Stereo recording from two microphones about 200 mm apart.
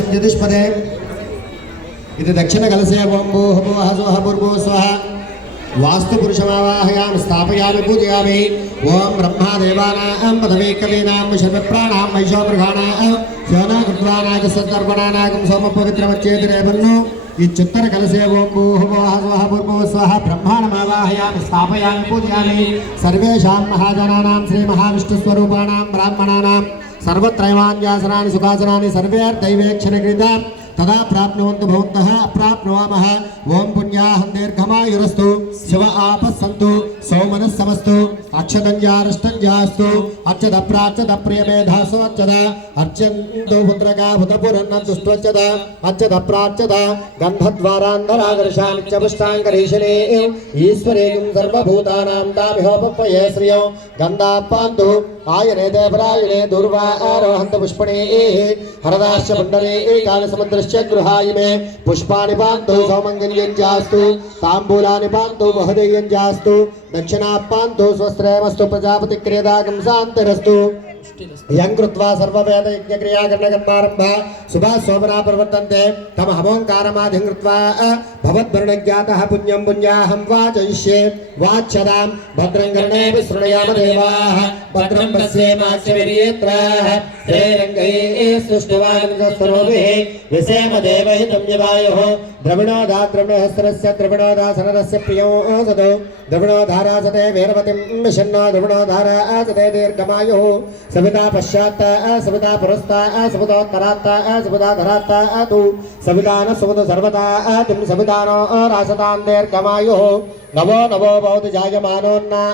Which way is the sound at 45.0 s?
60° left (ahead or behind).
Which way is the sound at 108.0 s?
30° left (ahead or behind).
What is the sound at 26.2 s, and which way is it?
A man's voice, 60° left (ahead or behind).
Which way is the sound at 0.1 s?
45° left (ahead or behind).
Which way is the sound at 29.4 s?
55° left (ahead or behind).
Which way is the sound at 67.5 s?
35° left (ahead or behind).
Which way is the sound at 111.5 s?
45° left (ahead or behind).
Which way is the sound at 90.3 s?
40° left (ahead or behind).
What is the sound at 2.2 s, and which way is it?
A man's voice, 35° left (ahead or behind).